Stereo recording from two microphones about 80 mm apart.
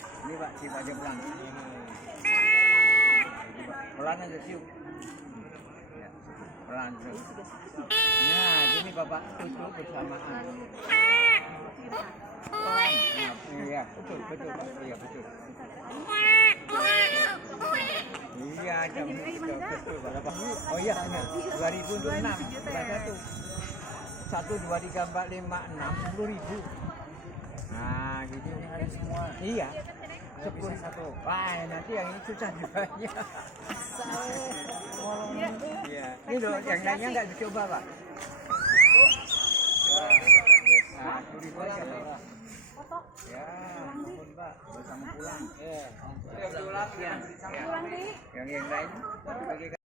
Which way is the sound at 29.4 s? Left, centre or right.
Left.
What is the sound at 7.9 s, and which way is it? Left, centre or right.
Speech, left.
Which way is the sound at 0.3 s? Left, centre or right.
Left.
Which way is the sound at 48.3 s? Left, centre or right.
Centre.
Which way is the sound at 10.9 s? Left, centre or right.
Left.